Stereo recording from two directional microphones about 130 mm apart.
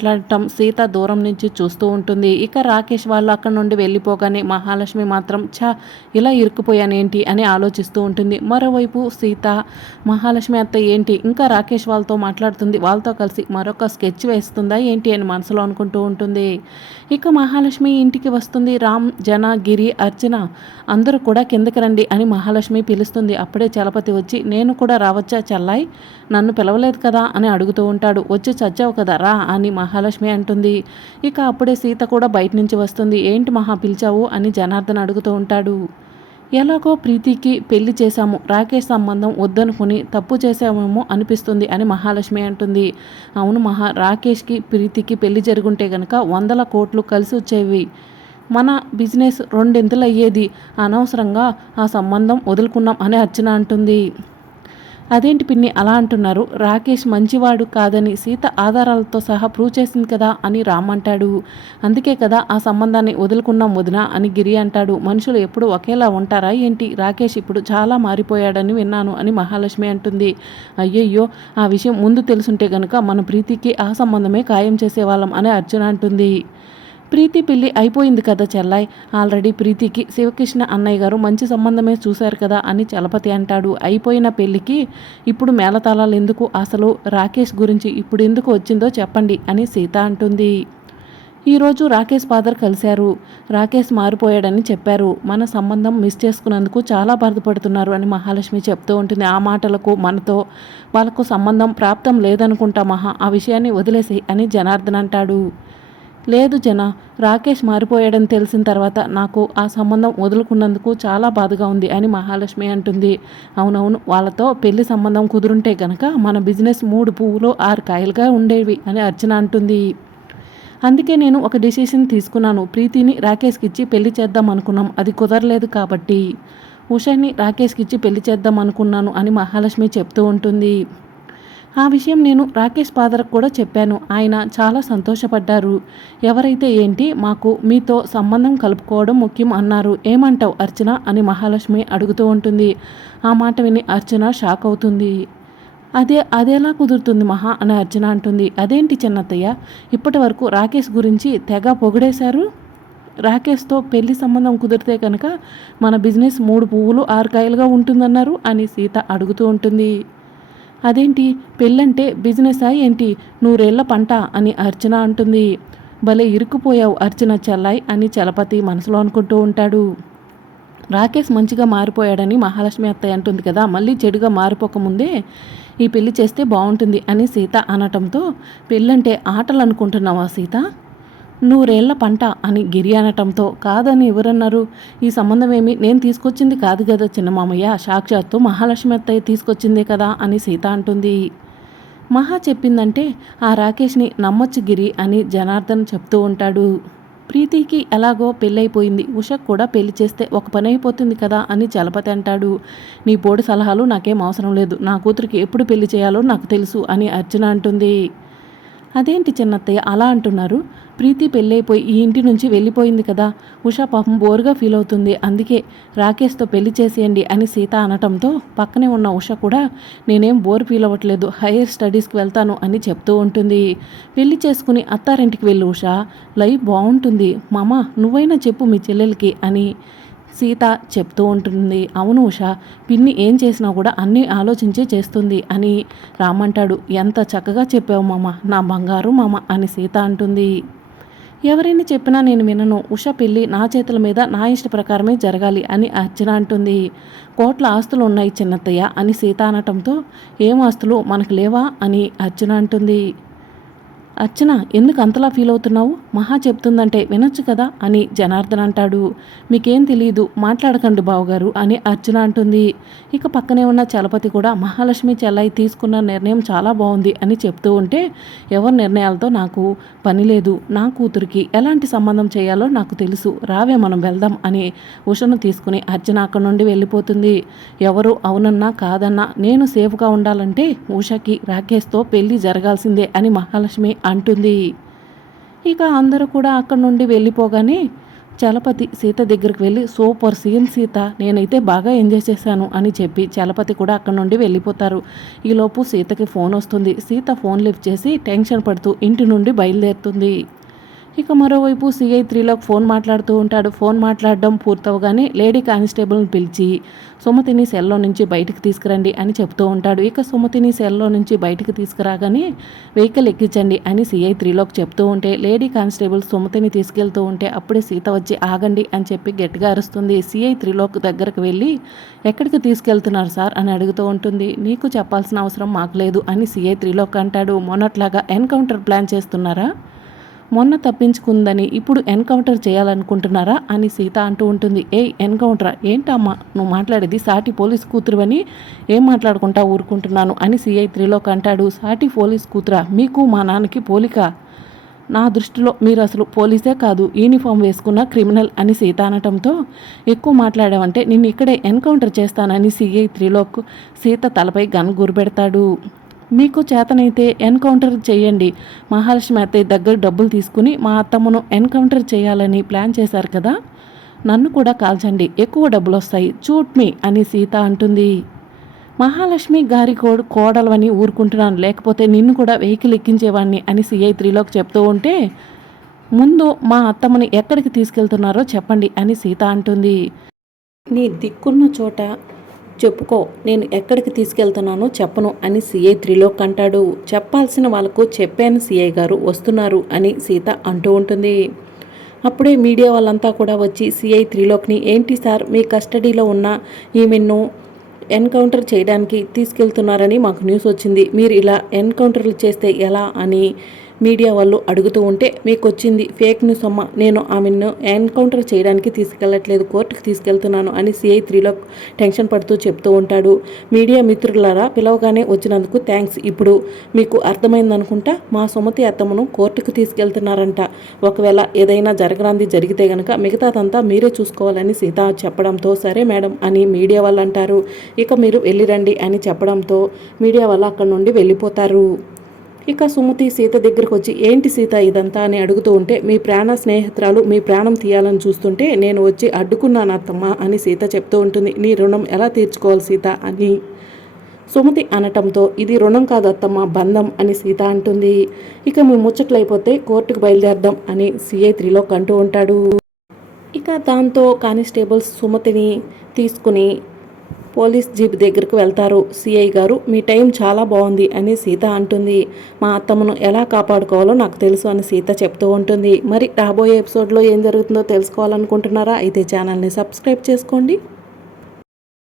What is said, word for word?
మాట్లాడటం సీత దూరం నుంచి చూస్తూ ఉంటుంది. ఇక రాకేష్ వాళ్ళు అక్కడ నుండి వెళ్ళిపోగానే మహాలక్ష్మి మాత్రం చా ఇలా ఇరుక్కుపోయానేంటి అని ఆలోచిస్తూ ఉంటుంది. మరోవైపు సీత మహాలక్ష్మి అత్త ఏంటి ఇంకా రాకేష్ వాళ్ళతో మాట్లాడుతుంది, వాళ్ళతో కలిసి మరొక స్కెచ్ వేస్తుందా ఏంటి అని మనసులో అనుకుంటూ ఉంటుంది. ఇక మహాలక్ష్మి ఇంటికి వస్తుంది. రామ్, జన, గిరి, అర్చన అందరూ కూడా కిందకి రండి అని మహాలక్ష్మి పిలుస్తుంది. అప్పుడే చలపతి వచ్చి నేను కూడా రావచ్చా చల్లాయి, నన్ను పిలవలేదు కదా అని అడుగుతూ ఉంటాడు. వచ్చి చచ్చావు కదా రా అని మహాలక్ష్మి అంటుంది. ఇక అప్పుడే సీత కూడా బయట నుంచి వస్తుంది. ఏంటి మహా పిలిచావు అని జనార్దన్ అడుగుతూ ఉంటాడు. ఎలాగో ప్రీతికి పెళ్లి చేశాము, రాకేష్ సంబంధం వద్దనుకుని తప్పు చేసామేమో అనిపిస్తుంది అని మహాలక్ష్మి అంటుంది. అవును మహా, రాకేష్కి ప్రీతికి పెళ్లి జరుగుంటే కనుక వందల కోట్లు కలిసి వచ్చేవి, మన బిజినెస్ రెండింతలు అయ్యేది, అనవసరంగా ఆ సంబంధం వదులుకున్నాం అని అర్చన అంటుంది. అదేంటి పిన్ని అలా అంటున్నారు, రాకేష్ మంచివాడు కాదని సీత ఆధారాలతో సహా ప్రూవ్ చేసింది కదా అని రామ్ అంటాడు. అందుకే కదా ఆ సంబంధాన్ని వదులుకున్నాం వదిన అని గిరి అంటాడు. మనుషులు ఎప్పుడు ఒకేలా ఉంటారా ఏంటి, రాకేష్ ఇప్పుడు చాలా మారిపోయాడని విన్నాను అని మహాలక్ష్మి అంటుంది. అయ్యయ్యో ఆ విషయం ముందు తెలుసుంటే కనుక మన ప్రీతికి ఆ సంబంధమే ఖాయం చేసేవాళ్ళం అని అర్చన అంటుంది. ప్రీతి పెళ్ళి అయిపోయింది కదా చెల్లాయ్, ఆల్రెడీ ప్రీతికి శివకృష్ణ అన్నయ్య గారు మంచి సంబంధమే చూశారు కదా అని చలపతి అంటాడు. అయిపోయిన పెళ్ళికి ఇప్పుడు మేళతాళాలు ఎందుకు, అసలు రాకేష్ గురించి ఇప్పుడు ఎందుకు వచ్చిందో చెప్పండి అని సీత అంటుంది. ఈరోజు రాకేష్ ఫాదర్ కలిశారు, రాకేష్ మారిపోయాడని చెప్పారు, మన సంబంధం మిస్ చేసుకున్నందుకు చాలా బాధపడుతున్నారు అని మహాలక్ష్మి చెప్తూ ఉంటుంది. ఆ మాటలకు మనతో వాళ్ళకు సంబంధం ప్రాప్తం లేదనుకుంటా మహా, ఆ విషయాన్ని వదిలేసి అని జనార్దన్ అంటాడు. లేదు జన, రాకేష్ మారిపోయాడని తెలిసిన తర్వాత నాకు ఆ సంబంధం వదులుకున్నందుకు చాలా బాధగా ఉంది అని మహాలక్ష్మి అంటుంది. అవునవును, వాళ్ళతో పెళ్లి సంబంధం కుదురుంటే కనుక మన బిజినెస్ మూడు పువ్వులు ఆరు కాయలుగా ఉండేవి అని అర్చన అంటుంది. అందుకే నేను ఒక డెసిషన్ తీసుకున్నాను, ప్రీతిని రాకేష్కి ఇచ్చి పెళ్లి చేద్దాం అనుకున్నాం, అది కుదరలేదు కాబట్టి ఉషాని రాకేష్కి ఇచ్చి పెళ్లి చేద్దాం అనుకున్నాను అని మహాలక్ష్మి చెప్తూ ఉంటుంది. ఆ విషయం నేను రాకేష్ ఫాదర్కి కూడా చెప్పాను, ఆయన చాలా సంతోషపడ్డారు. ఎవరైతే ఏంటి, మాకు మీతో సంబంధం కలుపుకోవడం ముఖ్యం అన్నారు, ఏమంటావు అర్చన అని మహాలక్ష్మి అడుగుతూ ఉంటుంది. ఆ మాట విని అర్చన షాక్ అవుతుంది. అదే అదేలా కుదురుతుంది మహా అని అర్చన అంటుంది. అదేంటి చిన్నత్తయ్య, ఇప్పటి వరకు రాకేష్ గురించి తెగ పొగిడేశారు, రాకేష్తో పెళ్లి సంబంధం కుదిరితే కనుక మన బిజినెస్ మూడు పువ్వులు ఆరు కాయలుగా ఉంటుందన్నారు అని సీత అడుగుతూ ఉంటుంది. అదేంటి పెళ్ళంటే బిజినెసా ఏంటి, నూరేళ్ల పంట అని అర్చన అంటుంది. భలే ఇరుక్కుపోయావు అర్చన చెల్లాయ్ అని చలపతి మనసులో అనుకుంటూ ఉంటాడు. రాకేష్ మంచిగా మారిపోయాడని మహాలక్ష్మి అత్తయ్య అంటుంది కదా, మళ్ళీ చెడుగా మారిపోకముందే ఈ పెళ్లి చేస్తే బాగుంటుంది అని సీత అనటంతో పెళ్ళంటే ఆటలు అనుకుంటున్నావా సీత, నూరేళ్ల పంట అని గిరి అనటంతో కాదని ఎవరన్నారు, ఈ సంబంధం ఏమి నేను తీసుకొచ్చింది కాదు కదా చిన్నమామయ్య, సాక్షాత్తు మహాలక్ష్మి అత్తయ్య తీసుకొచ్చిందే కదా అని సీత అంటుంది. మహా చెప్పిందంటే ఆ రాకేష్ని నమ్మొచ్చు గిరి అని జనార్దన్ చెప్తూ ఉంటాడు. ప్రీతికి ఎలాగో పెళ్ళైపోయింది, ఉషకు కూడా పెళ్లి చేస్తే ఒక పని అయిపోతుంది కదా అని చలపతి అంటాడు. నీ పోడి సలహాలు నాకేం అవసరం లేదు, నా కూతురికి ఎప్పుడు పెళ్లి చేయాలో నాకు తెలుసు అని అర్చన అంటుంది. అదేంటి చిన్నత్తయ్య అలా అంటున్నారు, ప్రీతి పెళ్ళైపోయి ఈ ఇంటి నుంచి వెళ్ళిపోయింది కదా, ఉషా పాపం బోరుగా ఫీల్ అవుతుంది, అందుకే రాకేష్తో పెళ్లి చేసేయండి అని సీత అనటంతో పక్కనే ఉన్న ఉష కూడా నేనేం బోర్ ఫీల్ అవ్వట్లేదు, హైయర్ స్టడీస్కి వెళ్తాను అని చెప్తూ ఉంటుంది. పెళ్లి చేసుకుని అత్తారింటికి వెళ్ళు ఉషా, లైఫ్ బాగుంటుంది, మామ నువ్వైనా చెప్పు మీ చెల్లెలకి అని సీత చెప్తూ ఉంటుంది. అవును ఉషా, పిన్ని ఏం చేసినా కూడా అన్నీ ఆలోచించే చేస్తుంది అని రామంటాడు. ఎంత చక్కగా చెప్పావు మామ, నా బంగారు మామ అని సీత అంటుంది. ఎవరైనా చెప్పినా నేను వినను, ఉష పెళ్ళి నా చేతుల మీద నా ఇష్ట ప్రకారమే జరగాలి అని అర్చన అంటుంది. కోట్ల ఆస్తులు ఉన్నాయి చిన్నత్తయ్య అని సీత అనటంతో ఏం ఆస్తులు మనకు లేవా అని అర్చన అంటుంది. అర్చన, ఎందుకు అంతలా ఫీల్ అవుతున్నావు? మహా చెప్తుందంటే వినొచ్చు కదా అని జనార్దన్ అంటాడు. మీకేం తెలియదు, మాట్లాడకండి బావగారు అని అర్చన అంటుంది. ఇక పక్కనే ఉన్న చలపతి కూడా మహాలక్ష్మి చెల్లై తీసుకున్న నిర్ణయం చాలా బాగుంది అని చెప్తూ ఉంటే, ఎవరి నిర్ణయాలతో నాకు పని లేదు, నా కూతురికి ఎలాంటి సంబంధం చేయాలో నాకు తెలుసు, రావే మనం వెళ్దాం అని ఉషను తీసుకుని అర్చన అక్కడి నుండి వెళ్ళిపోతుంది. ఎవరు అవునన్నా కాదన్నా నేను సేఫ్గా ఉండాలంటే ఉషకి రాకేష్తో పెళ్లి జరగాల్సిందే అని మహాలక్ష్మి అంటుంది. ఇక అందరూ కూడా అక్కడి నుండి వెళ్ళిపోగానే చలపతి సీత దగ్గరికి వెళ్ళి, సూపర్ సీన్ సీత, నేనైతే బాగా ఎంజాయ్ చేశాను అని చెప్పి చలపతి కూడా అక్కడి నుండి వెళ్ళిపోతారు. ఈలోపు సీతకి ఫోన్ వస్తుంది. సీత ఫోన్ లిఫ్ట్ చేసి టెన్షన్ పడుతూ ఇంటి నుండి బయలుదేరుతుంది. ఇక మరోవైపు సిఐ త్రీలోకి ఫోన్ మాట్లాడుతూ ఉంటాడు. ఫోన్ మాట్లాడడం పూర్తవగానే లేడీ కానిస్టేబుల్ని పిలిచి సుమతిని సెల్లో నుంచి బయటికి తీసుకురండి అని చెప్తూ ఉంటాడు. ఇక సుమతిని సెల్లో నుంచి బయటికి తీసుకురాగానే వెహికల్ ఎక్కించండి అని సిఐ త్రీలోకి చెప్తూ ఉంటే లేడీ కానిస్టేబుల్ సుమతిని తీసుకెళ్తూ ఉంటే అప్పుడే సీత వచ్చి ఆగండి అని చెప్పి గట్టిగా అరుస్తుంది. సిఐ త్రీలోకి దగ్గరకు వెళ్ళి ఎక్కడికి తీసుకెళ్తున్నారు సార్ అని అడుగుతూ ఉంటుంది. నీకు చెప్పాల్సిన అవసరం మాకు లేదు అని సిఐ త్రీలోకి అంటాడు. మొన్నట్లాగా ఎన్కౌంటర్ ప్లాన్ చేస్తున్నారా? మొన్న తప్పించుకుందని ఇప్పుడు ఎన్కౌంటర్ చేయాలనుకుంటున్నారా అని సీత అంటూ ఉంటుంది. ఏ ఎన్కౌంటరా ఏంటమ్మా నువ్వు మాట్లాడేది? సాటి పోలీస్ కూతురువని ఏం మాట్లాడుకుంటా ఊరుకుంటున్నాను అని సిఐ త్రీలోకి అంటాడు. సాటి పోలీస్ కూతురా? మీకు మా నాన్నకి పోలిక? నా దృష్టిలో మీరు అసలు పోలీసే కాదు, యూనిఫామ్ వేసుకున్న క్రిమినల్ అని సీత అనటంతో, ఎక్కువ మాట్లాడావంటే నిన్ను ఇక్కడే ఎన్కౌంటర్ చేస్తానని సిఐ త్రీలోకి సీత తలపై గన్ గురిపెడతాడు. మీకు చేతనైతే ఎన్కౌంటర్ చేయండి, మహాలక్ష్మి అత్తయ్య దగ్గర డబ్బులు తీసుకుని మా అత్తమ్మను ఎన్కౌంటర్ చేయాలని ప్లాన్ చేశారు కదా, నన్ను కూడా కాల్చండి, ఎక్కువ డబ్బులు వస్తాయి, చూట్ మీ అని సీత అంటుంది. మహాలక్ష్మి గారి కో కోడలవని ఊరుకుంటున్నాను, లేకపోతే నిన్ను కూడా వెహికల్ ఎక్కించేవాడిని అని సిఐ త్రీలోకి చెప్తూ ఉంటే, ముందు మా అత్తమ్మని ఎక్కడికి తీసుకెళ్తున్నారో చెప్పండి అని సీత అంటుంది. నీ దిక్కున్న చోట చెప్పుకో, నేను ఎక్కడికి తీసుకెళ్తున్నానో చెప్పను అని సిఐ త్రీలోకి అంటాడు. చెప్పాల్సిన వాళ్ళకు చెప్పాను సిఐ గారు, వస్తున్నారు అని సీత అంటూ ఉంటుంది. అప్పుడే మీడియా వాళ్ళంతా కూడా వచ్చి సిఐ త్రీలోక్ని, ఏంటి సార్ మీ కస్టడీలో ఉన్న ఈమెను ఎన్కౌంటర్ చేయడానికి తీసుకెళ్తున్నారని మాకు న్యూస్ వచ్చింది, మీరు ఇలా ఎన్కౌంటర్లు చేస్తే ఎలా అని మీడియా వాళ్ళు అడుగుతూ ఉంటే, మీకు వచ్చింది ఫేక్ న్యూస్ అమ్మ, నేను ఆమెను ఎన్కౌంటర్ చేయడానికి తీసుకెళ్ళట్లేదు, కోర్టుకు తీసుకెళ్తున్నాను అని సిఐ త్రీలో టెన్షన్ పడుతూ చెప్తూ ఉంటాడు. మీడియా మిత్రులారా, పిలవగానే వచ్చినందుకు థ్యాంక్స్. ఇప్పుడు మీకు అర్థమైందనుకుంటా, మా సుమతి అత్తమ్మను కోర్టుకు తీసుకెళ్తున్నారంట. ఒకవేళ ఏదైనా జరగరాంది జరిగితే గనక మిగతాదంతా మీరే చూసుకోవాలని సీత చెప్పడంతో, సరే మేడం అని మీడియా వాళ్ళు అంటారు. ఇక మీరు వెళ్ళిరండి అని చెప్పడంతో మీడియా వాళ్ళు అక్కడి నుండి వెళ్ళిపోతారు. ఇక సుమతి సీత దగ్గరకు వచ్చి, ఏంటి సీత ఇదంతా అని అడుగుతూ ఉంటే, మీ ప్రాణ స్నేహితురాలు మీ ప్రాణం తీయాలని చూస్తుంటే నేను వచ్చి అడ్డుకున్నాను అత్తమ్మ అని సీత చెప్తూ ఉంటుంది. నీ రుణం ఎలా తీర్చుకోవాలి సీత అని సుమతి అనటంతో, ఇది రుణం కాదు అత్తమ్మ, బంధం అని సీత అంటుంది. ఇక మీ ముచ్చట్లయిపోతే కోర్టుకు బయలుదేరదాం అని సిఐ త్రీలోకి అంటూ ఉంటాడు. ఇక దాంతో కానిస్టేబుల్స్ సుమతిని తీసుకుని పోలీస్ జీప్ దగ్గరకు వెళ్తారు. సిఐ గారు, మీ టైం చాలా బాగుంది అని సీత అంటుంది. మా అత్తమ్మను ఎలా కాపాడుకోవాలో నాకు తెలుసు అని సీత చెప్తూ ఉంటుంది. మరి రాబోయే ఎపిసోడ్లో ఏం జరుగుతుందో తెలుసుకోవాలనుకుంటున్నారా? అయితే ఛానల్ని సబ్స్క్రైబ్ చేసుకోండి.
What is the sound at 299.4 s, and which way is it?
A woman's voice, 35° right (ahead or behind).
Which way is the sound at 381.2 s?
35° right (ahead or behind).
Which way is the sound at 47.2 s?
30° right (ahead or behind).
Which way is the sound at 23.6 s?
35° right (ahead or behind).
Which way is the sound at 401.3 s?
40° right (ahead or behind).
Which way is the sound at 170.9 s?
35° right (ahead or behind).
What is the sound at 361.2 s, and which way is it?
Speech, 25° right (ahead or behind).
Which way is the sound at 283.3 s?
35° right (ahead or behind).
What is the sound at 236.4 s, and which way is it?
Speech, 35° right (ahead or behind).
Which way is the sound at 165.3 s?
35° right (ahead or behind).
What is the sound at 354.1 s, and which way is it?
A woman's voice, 40° right (ahead or behind).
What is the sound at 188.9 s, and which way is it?
Speech, 35° right (ahead or behind).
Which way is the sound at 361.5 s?
40° right (ahead or behind).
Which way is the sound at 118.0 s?
35° right (ahead or behind).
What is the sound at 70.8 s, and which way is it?
Speech, 30° right (ahead or behind).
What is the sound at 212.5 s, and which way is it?
A woman's voice, 35° right (ahead or behind).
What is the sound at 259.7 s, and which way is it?
A woman's voice, 35° right (ahead or behind).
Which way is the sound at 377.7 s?
35° right (ahead or behind).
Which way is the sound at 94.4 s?
35° right (ahead or behind).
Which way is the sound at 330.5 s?
30° right (ahead or behind).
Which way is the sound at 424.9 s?
35° right (ahead or behind).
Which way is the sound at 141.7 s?
35° right (ahead or behind).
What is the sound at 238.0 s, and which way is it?
Speech, 25° right (ahead or behind).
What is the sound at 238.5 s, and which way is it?
Speech, 40° right (ahead or behind).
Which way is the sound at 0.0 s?
35° right (ahead or behind).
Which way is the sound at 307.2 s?
35° right (ahead or behind).